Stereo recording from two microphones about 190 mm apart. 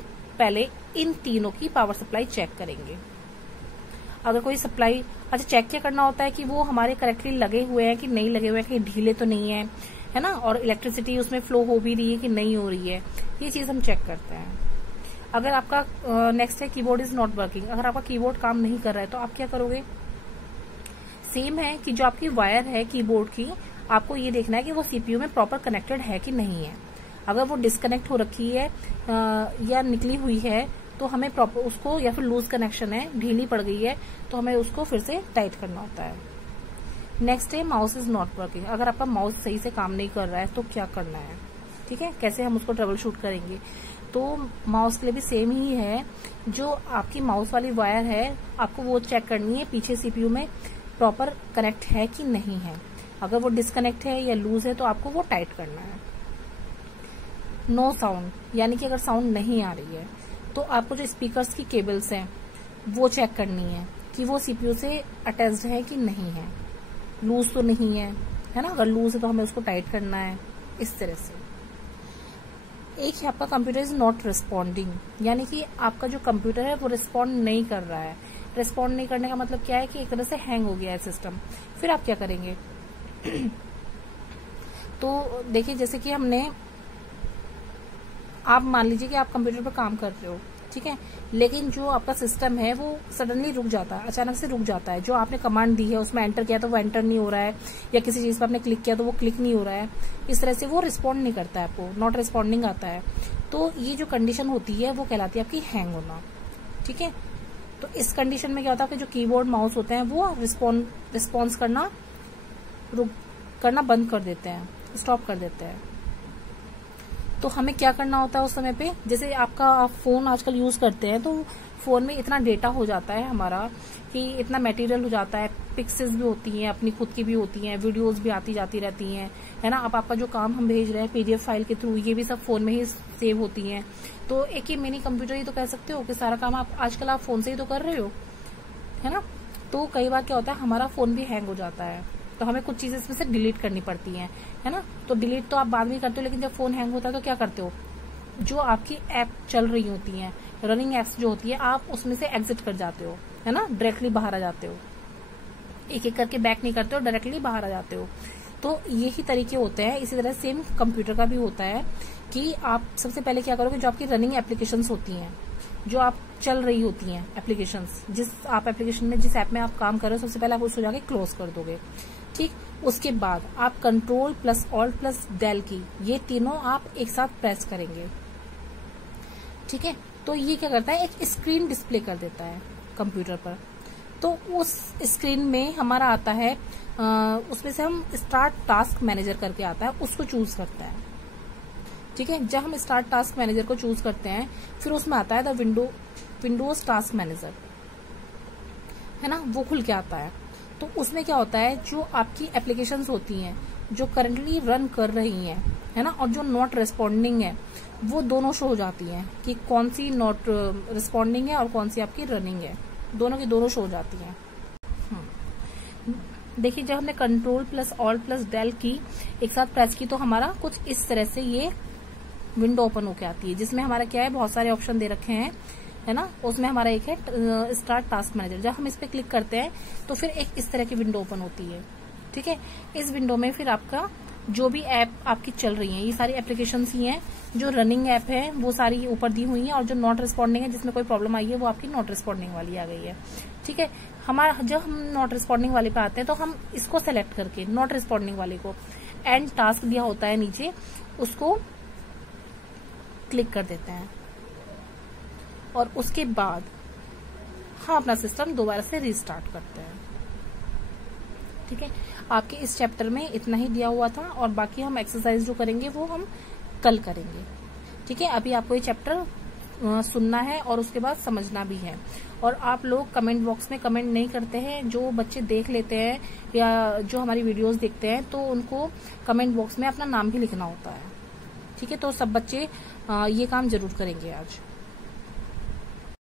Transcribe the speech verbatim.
पहले इन तीनों की पावर सप्लाई चेक करेंगे। अगर कोई सप्लाई, अच्छा चेक क्या करना होता है कि वो हमारे करेक्टली लगे हुए हैं कि नहीं लगे हुए हैं, कि ढीले तो नहीं है, है ना, और इलेक्ट्रिसिटी उसमें फ्लो हो भी रही है कि नहीं हो रही है, ये चीज हम चेक करते हैं। अगर आपका नेक्स्ट है कीबोर्ड इज नॉट वर्किंग, अगर आपका कीबोर्ड काम नहीं कर रहा है तो आप क्या करोगे, सेम है कि जो आपकी वायर है कीबोर्ड की, आपको ये देखना है कि वो सीपीयू में प्रॉपर कनेक्टेड है कि नहीं है। अगर वो डिस्कनेक्ट हो रखी है आ, या निकली हुई है तो हमें प्रॉपर उसको, या फिर लूज कनेक्शन है, ढीली पड़ गई है, तो हमें उसको फिर से टाइट करना होता है। नेक्स्ट है माउस इज नॉट वर्किंग, अगर आपका माउस सही से काम नहीं कर रहा है तो क्या करना है, ठीक है, कैसे हम उसको ट्रबल शूट करेंगे। तो माउस के लिए भी सेम ही है, जो आपकी माउस वाली वायर है आपको वो चेक करनी है पीछे सीपीयू में प्रॉपर कनेक्ट है कि नहीं है। अगर वो डिस्कनेक्ट है या लूज है तो आपको वो टाइट करना है। नो साउंड, यानी कि अगर साउंड नहीं आ रही है तो आपको जो स्पीकर्स की केबल्स हैं वो चेक करनी है कि वो सीपीयू से अटैच्ड है कि नहीं है, लूज तो नहीं है, है ना, अगर लूज है तो हमें उसको टाइट करना है, इस तरह से। एक है आपका कंप्यूटर इज नॉट रिस्पॉन्डिंग, यानी कि आपका जो कंप्यूटर है वो रिस्पॉन्ड नहीं कर रहा है। रिस्पॉन्ड नहीं करने का मतलब क्या है कि एक तरह से हैंग हो गया है सिस्टम। फिर आप क्या करेंगे तो देखिए, जैसे कि हमने, आप मान लीजिए कि आप कंप्यूटर पर काम कर रहे हो, ठीक है, लेकिन जो आपका सिस्टम है वो सडनली रुक जाता है, अचानक से रुक जाता है। जो आपने कमांड दी है उसमें एंटर किया तो वो एंटर नहीं हो रहा है, या किसी चीज पर आपने क्लिक किया तो वो क्लिक नहीं हो रहा है, इस तरह से वो रिस्पॉन्ड नहीं करता है, आपको नॉट रिस्पॉन्डिंग आता है। तो ये जो कंडीशन होती है वो कहलाती है आपकी हैंग होना, ठीक है। तो इस कंडीशन में क्या होता है कि जो कीबोर्ड माउस होते हैं वो रिस्पॉन्ड रिस्पॉन्स करना रुक करना बंद कर देते हैं, स्टॉप कर देते हैं। तो हमें क्या करना होता है उस समय पे, जैसे आपका आप फोन आजकल यूज करते हैं तो फोन में इतना डेटा हो जाता है हमारा, कि इतना मटेरियल हो जाता है, पिक्सेस भी होती हैं, अपनी खुद की भी होती हैं, वीडियोस भी आती जाती रहती हैं, है ना। अब आपका जो काम हम भेज रहे हैं पीडीएफ फाइल के थ्रू, ये भी सब फोन में ही सेव होती हैं। तो एक ही मिनी कंप्यूटर ही तो कह सकते हो कि सारा काम आप आजकल आप फोन से ही तो कर रहे हो, है ना। तो कई बार क्या होता है हमारा फोन भी हैंग हो जाता है, तो हमें कुछ चीजें इसमें से डिलीट करनी पड़ती हैं, है ना। तो डिलीट तो आप बाद में करते हो, लेकिन जब फोन हैंग होता है तो क्या करते हो, जो आपकी ऐप चल रही होती हैं, रनिंग एप्स जो होती है, आप उसमें से एग्जिट कर जाते हो, है ना, डायरेक्टली बाहर आ जाते हो, एक एक करके बैक नहीं करते हो, डायरेक्टली बाहर आ जाते हो। तो यही तरीके होते हैं। इसी तरह सेम कंप्यूटर का भी होता है कि आप सबसे पहले क्या करोगे, जो आपकी रनिंग एप्लीकेशंस होती हैं, जो आप चल रही होती हैं एप्लीकेशंस, जिस आप एप्लीकेशन में जिस ऐप में आप काम कर रहे हो, सबसे पहले आप उसको जाके क्लोज कर दोगे, ठीक। उसके बाद आप control plus alt plus del की, ये तीनों आप एक साथ प्रेस करेंगे, ठीक है। तो ये क्या करता है, एक स्क्रीन डिस्प्ले कर देता है कंप्यूटर पर। तो उस स्क्रीन में हमारा आता है, आ, उसमें से हम स्टार्ट टास्क मैनेजर करके आता है, उसको चूज करते हैं, ठीक है। जब हम स्टार्ट टास्क मैनेजर को चूज करते हैं, फिर उसमें आता है the window Windows task manager, है ना, वो खुल के आता है। तो उसमें क्या होता है, जो आपकी एप्लीकेशंस होती हैं जो करंटली रन कर रही हैं, है ना, और जो नॉट रिस्पॉन्डिंग है, वो दोनों शो हो जाती हैं कि कौन सी नॉट रिस्पॉन्डिंग है और कौन सी आपकी रनिंग है, दोनों की दोनों शो हो जाती हैं। देखिए, जब हमने control plus alt plus del की एक साथ प्रेस की तो हमारा कुछ इस तरह से ये विंडो ओपन होके आती है, जिसमें हमारा क्या है, बहुत सारे ऑप्शन दे रखे हैं, है ना। उसमें हमारा एक है स्टार्ट टास्क मैनेजर। जब हम इस पे क्लिक करते हैं तो फिर एक इस तरह की विंडो ओपन होती है, ठीक है। इस विंडो में फिर आपका जो भी ऐप आपकी चल रही है, ये सारी एप्लीकेशंस ही हैं, जो रनिंग ऐप है वो सारी ऊपर दी हुई है, और जो नॉट रिस्पॉन्डिंग है, जिसमें कोई प्रॉब्लम आई है, वो आपकी नॉट रिस्पॉन्डिंग वाली आ गई है, ठीक है। हमारा जब हम नॉट रिस्पॉन्डिंग वाले पे आते हैं तो हम इसको सेलेक्ट करके नॉट रिस्पॉन्डिंग वाले को, एंड टास्क दिया होता है नीचे, उसको क्लिक कर देते हैं, और उसके बाद हम अपना सिस्टम दोबारा से रीस्टार्ट करते हैं, ठीक है। आपके इस चैप्टर में इतना ही दिया हुआ था, और बाकी हम एक्सरसाइज जो करेंगे वो हम कल करेंगे, ठीक है। अभी आपको ये चैप्टर सुनना है और उसके बाद समझना भी है। और आप लोग कमेंट बॉक्स में कमेंट नहीं करते हैं, जो बच्चे देख लेते हैं या जो हमारी वीडियोस देखते हैं, तो उनको कमेंट बॉक्स में अपना नाम भी लिखना होता है, ठीक है। तो सब बच्चे ये काम जरूर करेंगे आज।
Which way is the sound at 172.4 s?
15° left (ahead or behind).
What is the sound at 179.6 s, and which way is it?
A woman's voice, 15° left (ahead or behind).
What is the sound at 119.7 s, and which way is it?
A woman's voice, 25° left (ahead or behind).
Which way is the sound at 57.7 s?
10° left (ahead or behind).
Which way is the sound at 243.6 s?
10° left (ahead or behind).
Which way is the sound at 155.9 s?
10° left (ahead or behind).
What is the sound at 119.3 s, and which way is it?
A woman's voice, 10° left (ahead or behind).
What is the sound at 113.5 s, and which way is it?
A woman's voice, 15° left (ahead or behind).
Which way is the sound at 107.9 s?
15° left (ahead or behind).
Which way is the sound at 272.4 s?
10° left (ahead or behind).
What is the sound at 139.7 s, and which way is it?
A woman's voice, 10° left (ahead or behind).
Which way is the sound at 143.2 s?
10° left (ahead or behind).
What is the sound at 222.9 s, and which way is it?
A woman's voice, 15° left (ahead or behind).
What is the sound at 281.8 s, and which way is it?
Speech, 10° left (ahead or behind).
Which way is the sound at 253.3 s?
10° left (ahead or behind).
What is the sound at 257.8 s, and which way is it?
A woman's voice, 10° left (ahead or behind).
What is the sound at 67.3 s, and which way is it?
A woman's voice, 10° left (ahead or behind).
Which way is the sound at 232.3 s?
10° left (ahead or behind).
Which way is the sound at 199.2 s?
15° left (ahead or behind).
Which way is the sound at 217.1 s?
10° left (ahead or behind).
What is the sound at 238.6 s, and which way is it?
A woman's voice, 10° left (ahead or behind).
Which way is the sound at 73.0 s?
20° left (ahead or behind).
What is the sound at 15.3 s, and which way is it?
A woman's voice, 10° left (ahead or behind).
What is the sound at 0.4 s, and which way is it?
A woman's voice, 10° left (ahead or behind).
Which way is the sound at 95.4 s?
15° left (ahead or behind).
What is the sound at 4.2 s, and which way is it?
A woman's voice, 10° left (ahead or behind).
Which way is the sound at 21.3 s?
10° left (ahead or behind).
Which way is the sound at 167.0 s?
15° left (ahead or behind).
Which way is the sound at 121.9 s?
10° left (ahead or behind).